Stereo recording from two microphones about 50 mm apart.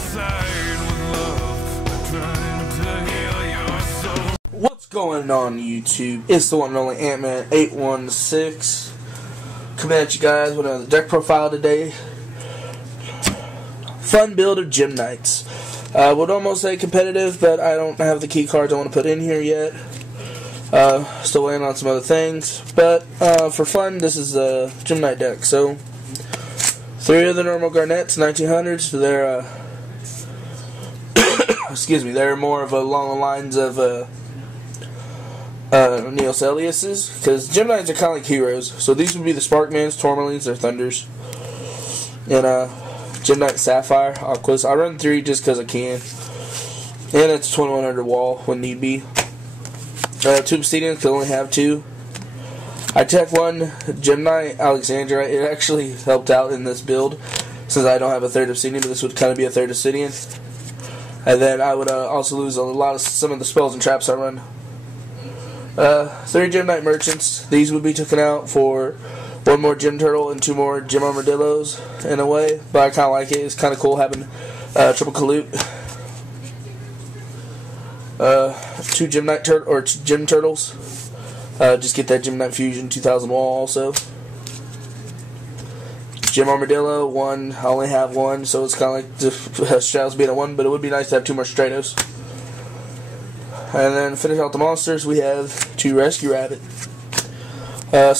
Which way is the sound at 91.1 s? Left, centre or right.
Left.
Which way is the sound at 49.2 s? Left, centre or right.
Centre.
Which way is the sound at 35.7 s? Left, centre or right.
Centre.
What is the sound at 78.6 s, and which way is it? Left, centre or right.
Speech, centre.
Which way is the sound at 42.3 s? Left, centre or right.
Centre.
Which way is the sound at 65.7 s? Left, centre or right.
Centre.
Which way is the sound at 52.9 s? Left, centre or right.
Centre.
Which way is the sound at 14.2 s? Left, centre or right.
Centre.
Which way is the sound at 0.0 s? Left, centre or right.
Centre.